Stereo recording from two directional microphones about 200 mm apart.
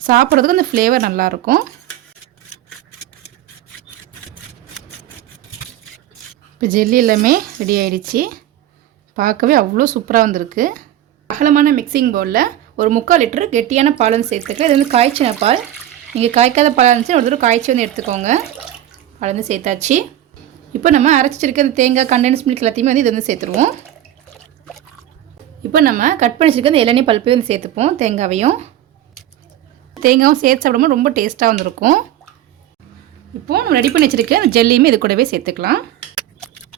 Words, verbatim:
சாப்பிட்றதுக்கு அந்த ஃப்ளேவர் நல்லாயிருக்கும். இப்போ ஜெல்லி எல்லாமே ரெடி ஆகிடுச்சு. பார்க்கவே அவ்வளோ சூப்பராக வந்திருக்கு. அகலமான மிக்சிங் பவுலில் ஒரு முக்கால் லிட்டரு கெட்டியான பால் வந்து சேர்த்துக்க. இது வந்து காய்ச்சின பால். நீங்கள் காய்க்காத பால் இருந்துச்சு ஒரு தடவை காய்ச்சி வந்து எடுத்துக்கோங்க. பால் வந்து சேர்த்தாச்சு. இப்போ நம்ம அரைச்சிருக்க அந்த தேங்காய் கண்டென்ஸ் மில்க் எல்லாத்தையுமே வந்து இது வந்து சேர்த்துருவோம். இப்போ நம்ம கட் பண்ணி வச்சுருக்க அந்த இளநீர் பல்ப்பையும் வந்து சேர்த்துப்போம். தேங்காவையும் தேங்காயும் சேர்த்து சாப்பிடும்போது ரொம்ப டேஸ்ட்டாக வந்துருக்கும். இப்போது நம்ம ரெடி பண்ணி வச்சுருக்க அந்த ஜெல்லியுமே இது கூடவே சேர்த்துக்கலாம்.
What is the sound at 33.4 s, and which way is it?
Speech, 50° right (ahead or behind).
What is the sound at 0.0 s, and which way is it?
A woman's voice, 45° right (ahead or behind).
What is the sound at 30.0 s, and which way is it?
Speech, 45° right (ahead or behind).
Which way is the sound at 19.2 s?
35° right (ahead or behind).